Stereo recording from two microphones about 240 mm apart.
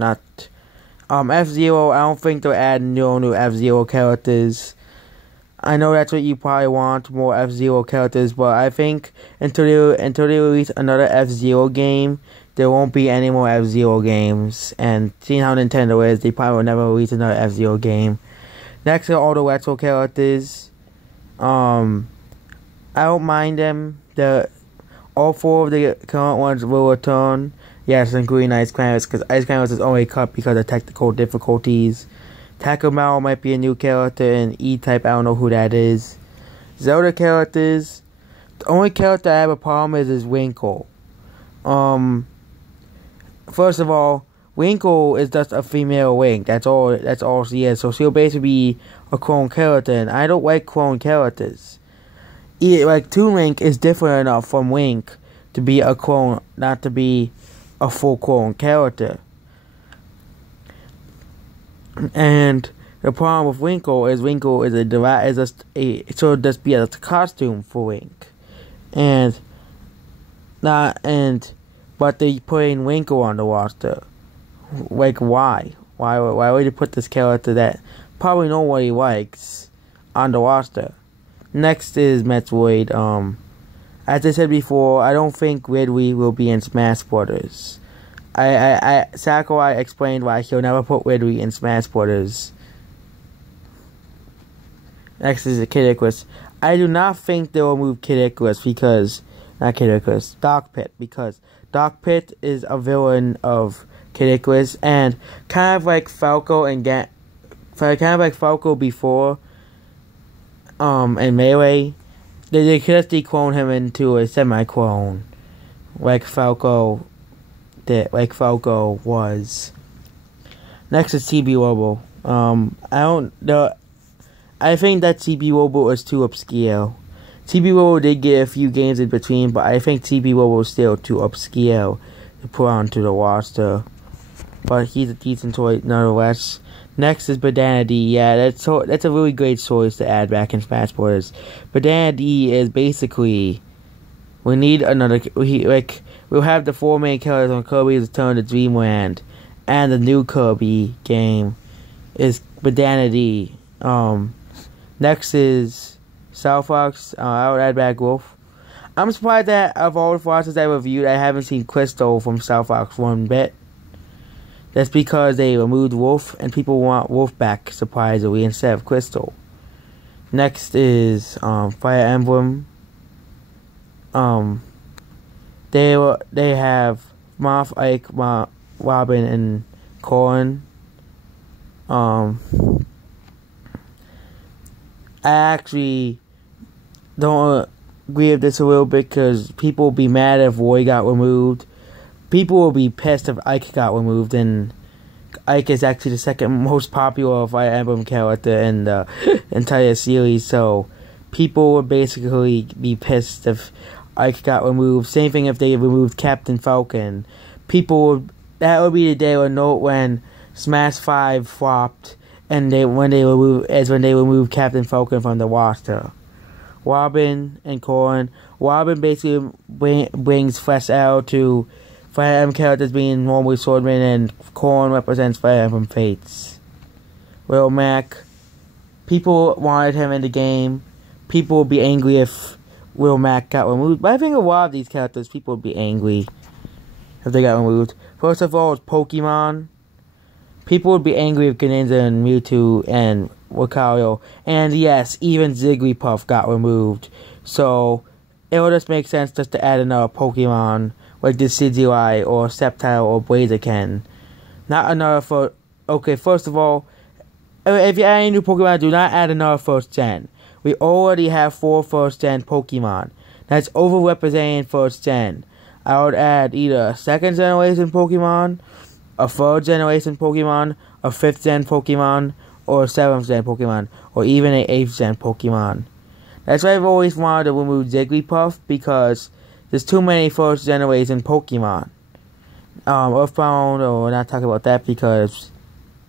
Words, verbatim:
not um F-Zero. I don't think they're adding no new F-Zero characters. I know that's what you probably want, more F-Zero characters, but I think until they until they release another F-Zero game, there won't be any more F-Zero games. And seeing how Nintendo is, they probably will never release another F-Zero game. Next are all the retro characters. Um, I don't mind them. The all four of the current ones will return. Yes, including Ice Climbers, because Ice Climbers is only cut because of technical difficulties. Takamaro might be a new character, and E-Type, I don't know who that is. Zelda characters, the only character I have a problem with is Winkle. Um, first of all, Winkle is just a female Link. That's all. That's all she is. So she'll basically be a clone character, and I don't like clone characters. It, like Toon Link is different enough from Link to be a clone, not to be a full clone character. And the problem with Winkle is Winkle is a is just a so just be a costume for Link, and not and but they putting Winkle on the roster. Like why? Why why would you put this character that probably nobody likes on the roster? Next is Metroid. Um, as I said before, I don't think Ridley will be in Smash Brothers. I, I, I Sakurai explained why he'll never put Ridley in Smash Brothers. Next is the Kid Icarus. I do not think they will move Kid Icarus because not Kid Icarus, Dark Pit, because Dark Pit is a villain of Kid Icarus, and kind of like Falco and Ga kind of like Falco before, um, in Melee, they, they could just declone him into a semi-clone, like Falco did, like Falco was. Next is C B Robo. Um, I don't the, I think that C B Robo is too obscure. C B Robo did get a few games in between, but I think C B Robo is still too obscure to put onto the roster. But he's a decent toy nonetheless. Next is Banana D. Yeah, that's so that's a really great choice to add back in Smash Bros. Banana D is basically we need another we like we'll have the four main characters on Kirby's Return to Dreamland, and the new Kirby game is Banana D. Um, next is Star Fox. Uh, I would add back Wolf. I'm surprised that of all the Foxes I reviewed, I haven't seen Crystal from Star Fox one bit. That's because they removed Wolf, and people want Wolf back, surprisingly, instead of Crystal. Next is um, Fire Emblem. Um, they they have Moth, Ike, Ma, Robin, and Corrin. Um, I actually don't agree with this a little bit because people will be mad if Roy got removed. People will be pissed if Ike got removed, and Ike is actually the second most popular Fire Emblem character in the entire series, so people would basically be pissed if Ike got removed. Same thing if they removed Captain Falcon. People would, that would be the day when no when Smash five flopped, and they when they removed as when they removed Captain Falcon from the roster. Robin and Corrin. Robin basically bring, brings fresh air to Fire Emblem characters being normally swordmen, and Corrin represents Fire Emblem Fates. Lil Mac, people wanted him in the game. People would be angry if Lil Mac got removed, but I think a lot of these characters, people would be angry if they got removed. First of all, it's Pokemon. People would be angry if Greninja and Mewtwo and Lucario, and yes, even Jigglypuff got removed. So it would just make sense just to add another Pokemon like Decidueye or Sceptile or Blaziken. Not another for okay, first of all, if you add any new Pokemon, do not add another first gen. We already have four first gen Pokemon. That's overrepresenting first gen. I would add either a second generation Pokemon, a third generation Pokemon, a fifth gen Pokemon, or a seventh gen Pokemon, or even an eighth gen Pokemon. That's why I've always wanted to remove Jigglypuff, because there's too many first generation Pokemon. Um, Earthbound, or we're not talking about that because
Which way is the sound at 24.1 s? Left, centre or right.
Centre.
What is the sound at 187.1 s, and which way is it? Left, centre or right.
Speech, centre.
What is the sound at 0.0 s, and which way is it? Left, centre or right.
Speech, centre.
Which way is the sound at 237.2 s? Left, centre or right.
Centre.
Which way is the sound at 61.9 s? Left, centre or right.
Centre.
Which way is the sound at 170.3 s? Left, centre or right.
Right.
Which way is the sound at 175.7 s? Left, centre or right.
Centre.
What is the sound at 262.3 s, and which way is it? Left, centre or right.
Speech, centre.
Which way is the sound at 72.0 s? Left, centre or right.
Centre.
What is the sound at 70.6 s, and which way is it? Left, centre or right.
Speech, centre.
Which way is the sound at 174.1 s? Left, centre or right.
Centre.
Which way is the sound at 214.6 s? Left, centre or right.
Centre.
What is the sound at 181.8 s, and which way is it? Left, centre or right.
Speech, centre.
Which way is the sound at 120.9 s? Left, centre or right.
Right.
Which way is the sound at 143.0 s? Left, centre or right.
Right.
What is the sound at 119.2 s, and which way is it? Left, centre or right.
Speech, centre.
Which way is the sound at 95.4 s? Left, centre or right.
Centre.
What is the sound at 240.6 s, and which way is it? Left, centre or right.
Speech, centre.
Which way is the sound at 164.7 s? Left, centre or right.
Right.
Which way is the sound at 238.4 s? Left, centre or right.
Centre.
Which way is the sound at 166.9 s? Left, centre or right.
Centre.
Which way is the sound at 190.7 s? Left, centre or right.
Centre.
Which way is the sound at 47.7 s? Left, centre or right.
Centre.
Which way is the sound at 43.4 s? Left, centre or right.
Centre.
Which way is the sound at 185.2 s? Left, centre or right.
Centre.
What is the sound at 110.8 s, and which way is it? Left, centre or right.
Speech, centre.